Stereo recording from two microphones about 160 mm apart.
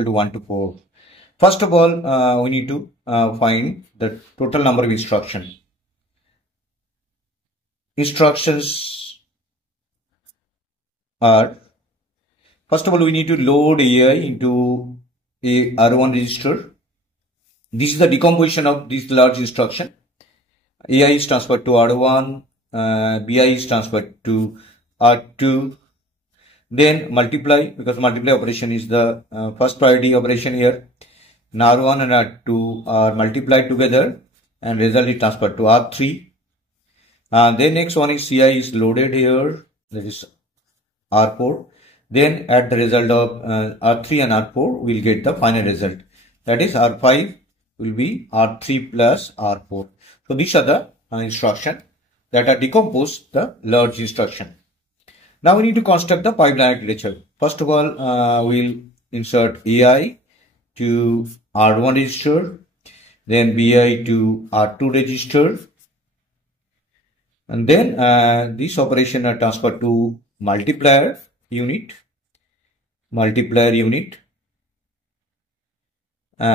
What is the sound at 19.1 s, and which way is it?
Speech, 35° left (ahead or behind).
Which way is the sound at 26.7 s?
35° left (ahead or behind).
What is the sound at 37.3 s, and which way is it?
Speech, 40° left (ahead or behind).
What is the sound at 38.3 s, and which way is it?
Speech, 40° left (ahead or behind).